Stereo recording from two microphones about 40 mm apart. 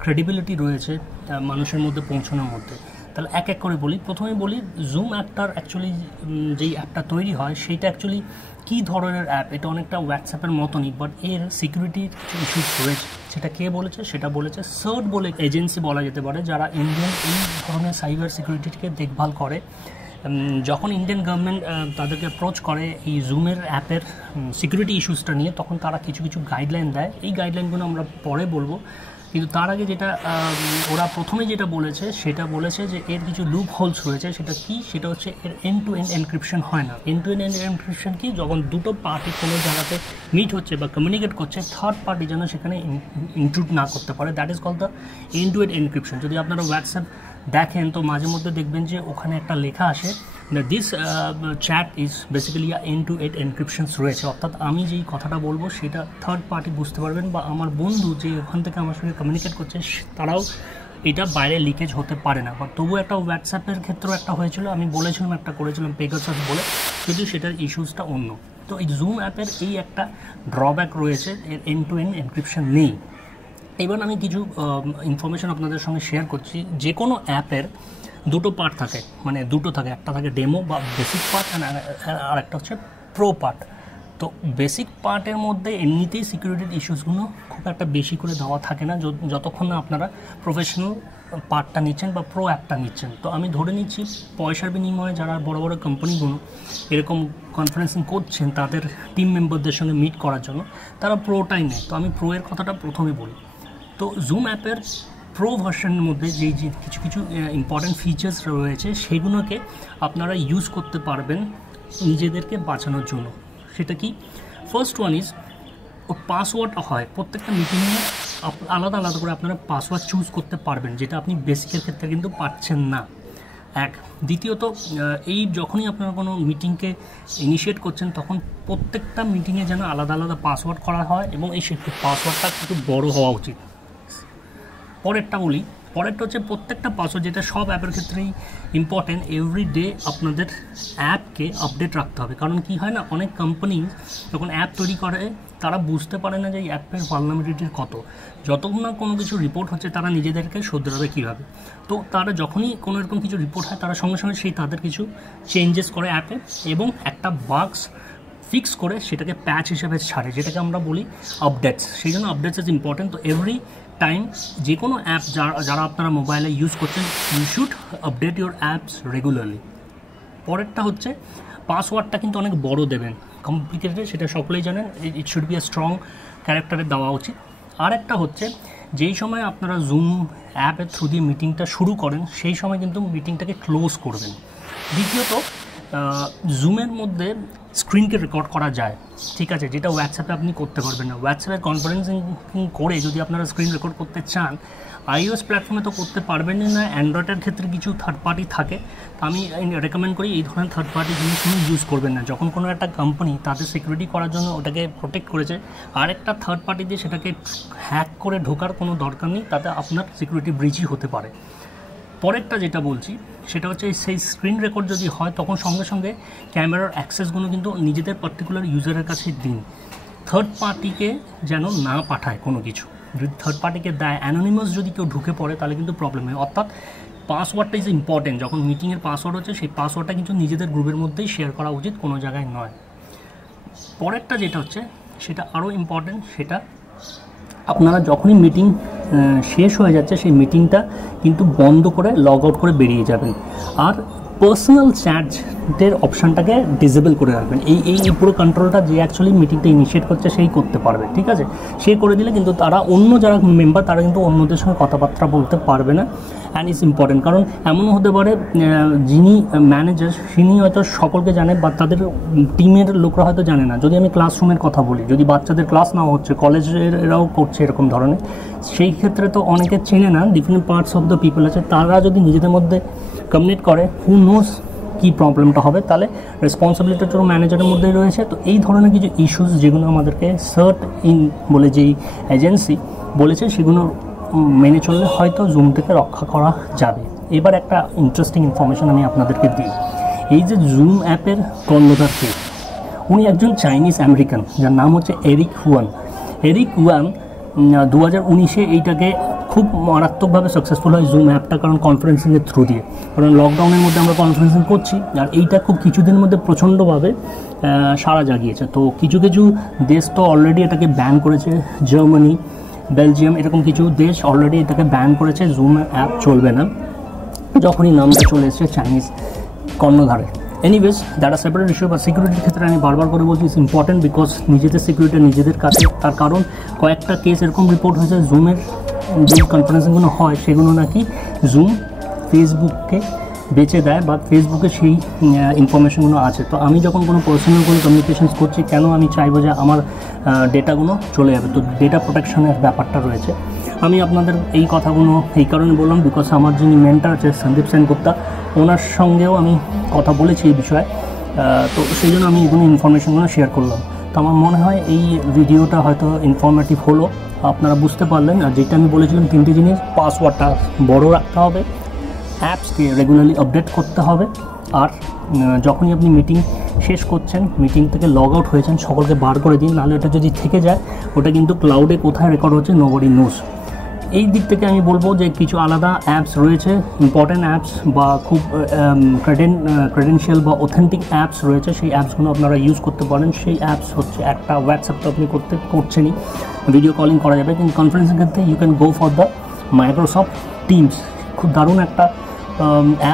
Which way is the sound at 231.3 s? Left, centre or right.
Right.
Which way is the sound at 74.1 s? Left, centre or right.
Right.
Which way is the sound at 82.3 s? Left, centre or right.
Centre.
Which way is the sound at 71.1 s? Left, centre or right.
Right.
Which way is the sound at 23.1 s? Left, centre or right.
Right.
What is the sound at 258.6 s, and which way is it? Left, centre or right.
Speech, centre.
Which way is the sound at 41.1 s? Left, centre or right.
Right.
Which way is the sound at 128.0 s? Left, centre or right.
Right.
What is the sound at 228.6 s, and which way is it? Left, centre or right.
Speech, right.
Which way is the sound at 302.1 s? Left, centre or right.
Right.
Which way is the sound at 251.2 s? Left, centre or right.
Right.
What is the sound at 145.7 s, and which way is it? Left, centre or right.
Speech, right.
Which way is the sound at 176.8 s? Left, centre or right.
Right.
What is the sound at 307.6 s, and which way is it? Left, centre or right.
Speech, right.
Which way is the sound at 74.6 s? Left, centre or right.
Right.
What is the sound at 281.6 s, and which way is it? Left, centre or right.
A man's voice, centre.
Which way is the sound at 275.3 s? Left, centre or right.
Centre.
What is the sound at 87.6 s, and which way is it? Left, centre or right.
Speech, centre.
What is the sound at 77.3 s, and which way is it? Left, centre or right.
Speech, right.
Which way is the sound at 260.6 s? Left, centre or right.
Centre.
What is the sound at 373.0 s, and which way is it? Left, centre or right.
Speech, right.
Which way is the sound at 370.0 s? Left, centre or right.
Centre.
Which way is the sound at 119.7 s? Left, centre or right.
Centre.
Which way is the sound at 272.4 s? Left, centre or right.
Right.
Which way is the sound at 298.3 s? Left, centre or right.
Right.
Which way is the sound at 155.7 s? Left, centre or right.
Right.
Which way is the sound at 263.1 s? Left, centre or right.
Right.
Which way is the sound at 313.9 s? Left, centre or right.
Right.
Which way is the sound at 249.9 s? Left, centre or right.
Right.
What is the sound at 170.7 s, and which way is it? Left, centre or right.
Speech, right.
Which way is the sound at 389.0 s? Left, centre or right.
Centre.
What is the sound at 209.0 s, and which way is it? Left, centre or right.
Speech, centre.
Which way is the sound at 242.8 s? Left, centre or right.
Right.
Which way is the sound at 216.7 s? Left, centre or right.
Right.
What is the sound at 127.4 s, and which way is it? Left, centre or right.
Speech, right.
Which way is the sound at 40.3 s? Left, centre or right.
Right.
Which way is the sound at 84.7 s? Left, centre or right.
Centre.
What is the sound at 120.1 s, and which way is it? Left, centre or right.
Speech, right.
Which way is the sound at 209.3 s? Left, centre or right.
Right.